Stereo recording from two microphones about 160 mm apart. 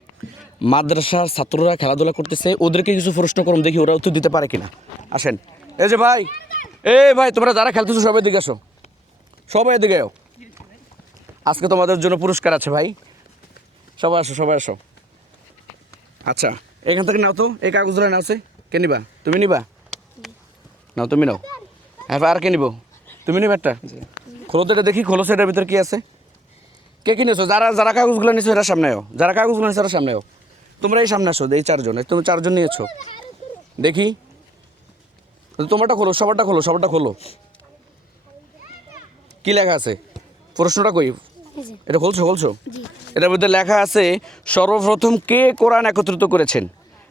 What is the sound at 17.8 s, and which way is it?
Speech, 90° right.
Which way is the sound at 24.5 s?
35° right (ahead or behind).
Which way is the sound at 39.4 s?
40° right (ahead or behind).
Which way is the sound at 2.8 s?
50° left (ahead or behind).